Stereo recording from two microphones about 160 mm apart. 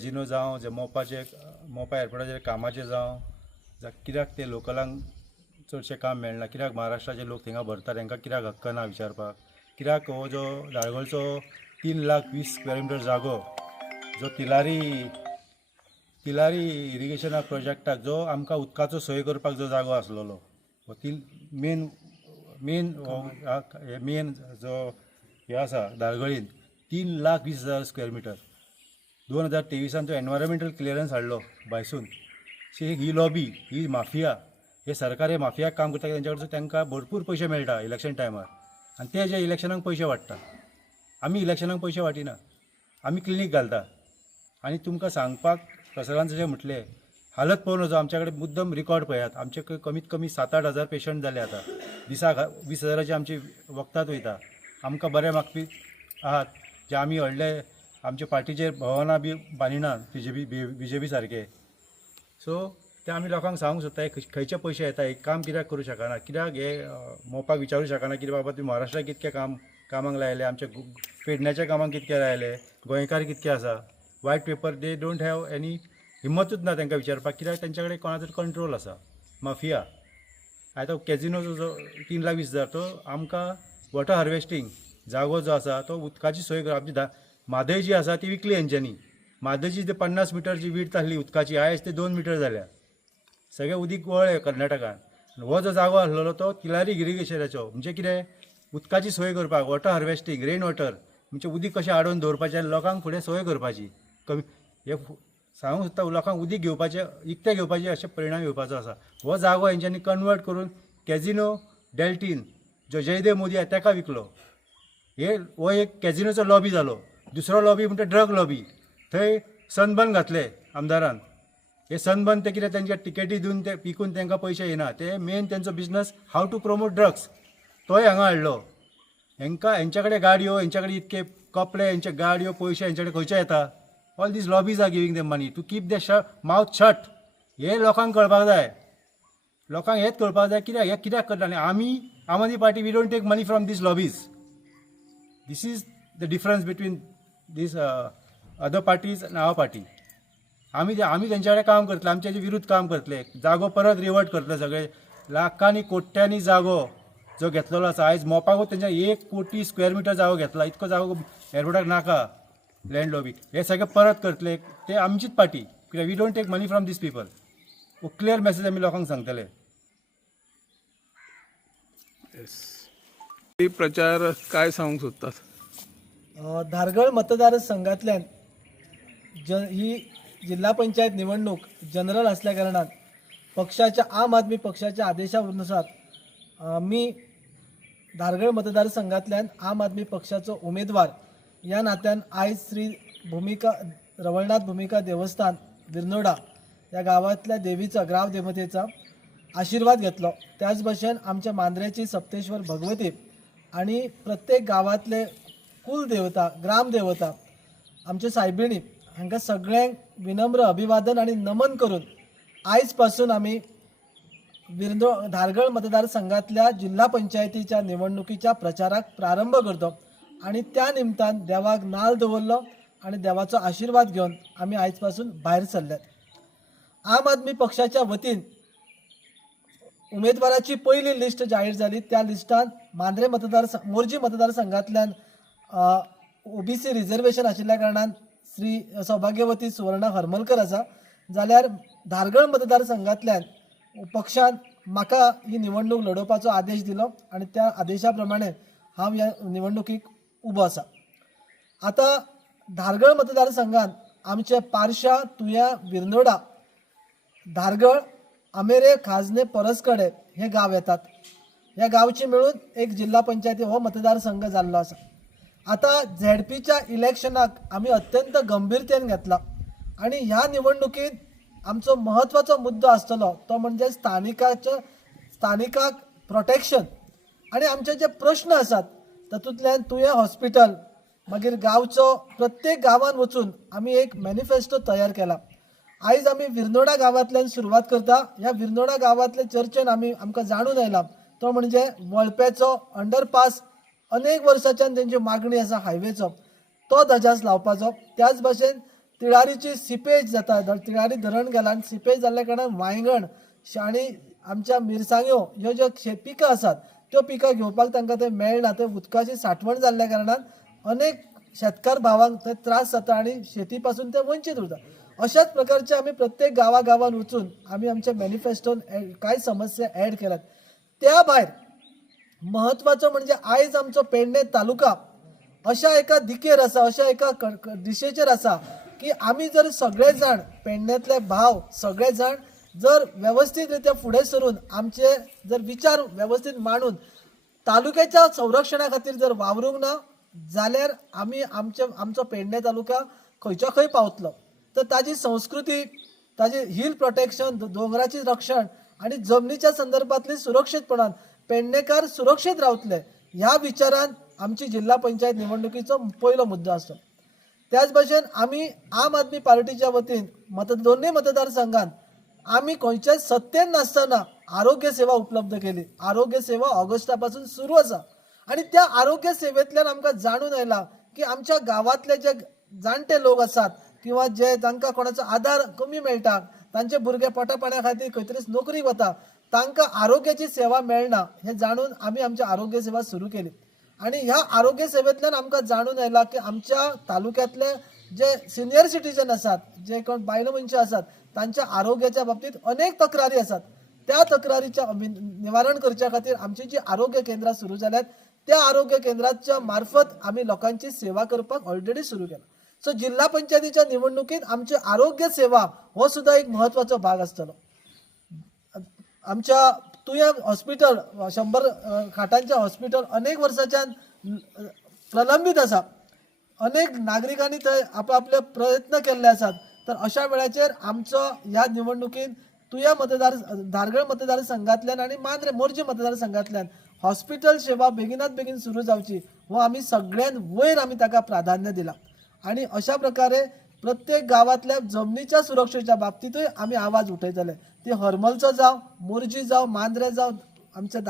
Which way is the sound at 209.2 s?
15° right (ahead or behind).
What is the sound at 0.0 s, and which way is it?
A man's voice, 10° right (ahead or behind).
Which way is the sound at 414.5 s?
5° right (ahead or behind).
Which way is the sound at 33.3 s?
40° right (ahead or behind).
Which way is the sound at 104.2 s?
5° right (ahead or behind).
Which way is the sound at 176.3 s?
20° right (ahead or behind).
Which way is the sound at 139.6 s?
10° right (ahead or behind).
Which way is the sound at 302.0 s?
25° right (ahead or behind).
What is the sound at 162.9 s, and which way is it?
A man's voice, 5° right (ahead or behind).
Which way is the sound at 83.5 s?
Centre (ahead or behind).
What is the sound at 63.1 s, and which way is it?
A man's voice, 10° right (ahead or behind).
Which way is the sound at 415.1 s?
20° right (ahead or behind).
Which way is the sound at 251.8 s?
20° right (ahead or behind).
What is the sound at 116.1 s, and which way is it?
A man's voice, 5° right (ahead or behind).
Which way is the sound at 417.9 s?
20° right (ahead or behind).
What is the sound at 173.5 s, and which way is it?
Speech, centre (ahead or behind).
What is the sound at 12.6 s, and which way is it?
A man's voice, 5° right (ahead or behind).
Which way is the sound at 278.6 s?
20° right (ahead or behind).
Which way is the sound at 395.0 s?
25° right (ahead or behind).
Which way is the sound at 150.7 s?
10° right (ahead or behind).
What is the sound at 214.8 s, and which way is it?
Speech, 15° right (ahead or behind).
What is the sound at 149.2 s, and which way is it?
A man's voice, 10° right (ahead or behind).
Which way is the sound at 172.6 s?
5° left (ahead or behind).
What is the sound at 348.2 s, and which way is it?
A man's voice, 20° right (ahead or behind).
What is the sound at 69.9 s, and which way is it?
Speech, 10° right (ahead or behind).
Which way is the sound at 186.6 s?
10° right (ahead or behind).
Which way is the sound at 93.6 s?
10° right (ahead or behind).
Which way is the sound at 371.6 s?
20° right (ahead or behind).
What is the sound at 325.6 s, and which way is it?
Speech, 25° right (ahead or behind).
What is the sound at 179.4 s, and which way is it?
A man's voice, 15° right (ahead or behind).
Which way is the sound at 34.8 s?
10° right (ahead or behind).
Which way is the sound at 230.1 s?
15° right (ahead or behind).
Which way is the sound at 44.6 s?
10° right (ahead or behind).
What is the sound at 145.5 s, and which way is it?
A man's voice, 10° right (ahead or behind).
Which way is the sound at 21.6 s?
15° right (ahead or behind).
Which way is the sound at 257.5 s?
20° right (ahead or behind).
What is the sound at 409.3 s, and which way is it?
Speech, 20° right (ahead or behind).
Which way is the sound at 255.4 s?
20° right (ahead or behind).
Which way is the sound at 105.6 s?
5° right (ahead or behind).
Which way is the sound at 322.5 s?
25° right (ahead or behind).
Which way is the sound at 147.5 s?
10° right (ahead or behind).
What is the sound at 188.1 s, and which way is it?
A man's voice, 15° right (ahead or behind).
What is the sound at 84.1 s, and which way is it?
Speech, 10° right (ahead or behind).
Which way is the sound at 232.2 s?
15° right (ahead or behind).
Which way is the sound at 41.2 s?
10° right (ahead or behind).